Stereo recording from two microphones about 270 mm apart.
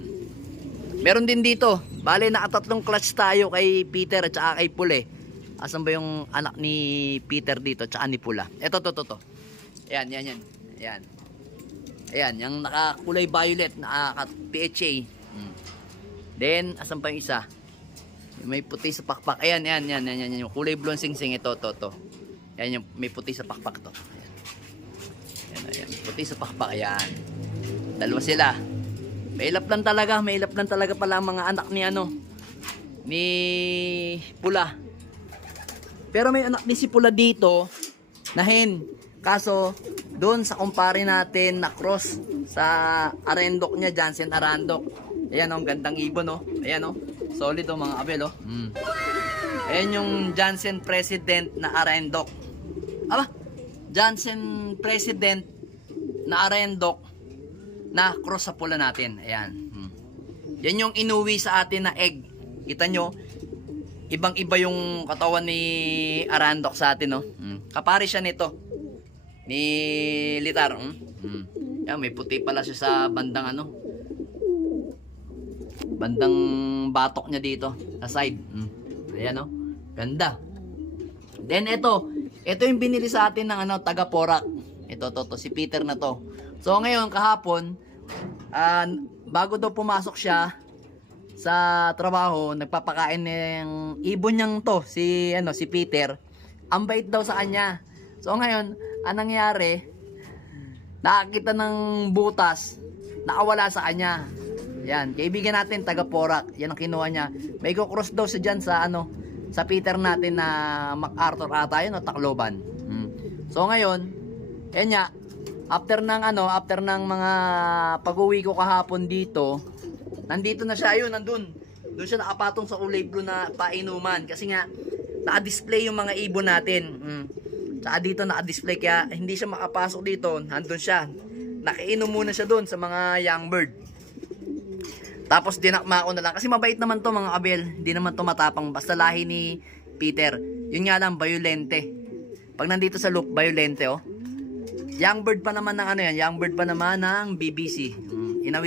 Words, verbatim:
Meron din dito. Bale, nakatatlong clutch tayo kay Peter at saka kay Pule. Asan ba yung anak ni Peter dito at saka ni Pula? Ito, to, to, to. Ayan, yan, yan. Ayan. Ayan, yung nakakulay violet, naka-P H A. Hmm. Then, asan pa yung isa? May puti sa pakpak. Ayan, ayan, yan, yan, yan. Yung kulay blue sing-sing. Ito, to, to. Ayan, yung may puti sa pakpak to. Ayan. Ayan, ayan. Puti sa pakpak. Ayan. Dalawa sila. Mailap lang talaga, mailap lang talaga pala ang mga anak ni ano, ni Pula. Pero may anak din si Pula dito na hen. Kaso doon sa kumpare natin na cross sa Arendok niya, Jansen Arendok. Ayan oh, gandang ibon oh. Ayan oh. Solid oh mga abel oh. Mm. Ayan yung Jansen President na Arendok. Aba, Jansen President na Arendok na cross sa Pula natin. Ayan. Hmm. Yan yung inuwi sa atin na egg. Kita nyo, ibang iba yung katawan ni Arendok sa atin, no? Hmm. Kapari siya nito ni Litar. Hmm. Hmm. Yan, may puti pala siya sa bandang ano, bandang batok niya dito sa side. Hmm. Ayan, no? Ganda. Then ito, ito yung binili sa atin ng ano, taga Porac. Ito, to, to, si Peter na to. So ngayon kahapon, uh, bago daw pumasok siya sa trabaho, nagpapakain ng ibon niyang to, si ano, si Peter. Ang bait daw sa kanya. So ngayon, anong nangyari? Nakakita ng butas, nakawala sa kanya. Yan, kaibigan natin taga Porac. Yan ang kinuha niya. May ko-cross daw siya dyan sa ano, sa Peter natin na MacArthur ata yun o Tacloban. Hmm. So ngayon, yan niya. After ng ano, after ng mga pag-uwi ko kahapon dito, nandito na siya, ayun, nandun. Doon siya nakapatong sa kulay blue na painuman. Kasi nga, naka-display yung mga ibon natin. Mm. Tsaka dito naka-display, kaya hindi siya makapasok dito. Nandun siya. Nakiinom muna siya doon sa mga young bird. Tapos dinakma ko na lang. Kasi mabait naman to mga abel. Hindi naman to matapang. Basta lahi ni Peter. Yun nga lang, violente. Pag nandito sa loop, violente oh. Young bird pa naman ng ano yan, young bird pa naman ng B B C. Hmm.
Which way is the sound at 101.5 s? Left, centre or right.
Centre.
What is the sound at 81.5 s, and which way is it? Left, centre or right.
A man's voice, centre.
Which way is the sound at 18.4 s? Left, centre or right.
Centre.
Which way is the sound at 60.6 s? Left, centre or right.
Centre.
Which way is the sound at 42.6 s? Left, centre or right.
Centre.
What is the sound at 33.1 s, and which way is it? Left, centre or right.
A man's voice, centre.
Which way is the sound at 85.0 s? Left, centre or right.
Centre.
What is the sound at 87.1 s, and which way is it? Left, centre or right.
Speech, centre.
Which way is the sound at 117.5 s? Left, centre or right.
Centre.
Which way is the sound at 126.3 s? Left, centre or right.
Centre.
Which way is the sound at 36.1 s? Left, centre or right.
Centre.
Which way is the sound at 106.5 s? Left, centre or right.
Centre.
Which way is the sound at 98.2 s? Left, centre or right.
Centre.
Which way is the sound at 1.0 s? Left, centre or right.
Centre.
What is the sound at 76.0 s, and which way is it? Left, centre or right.
A man's voice, centre.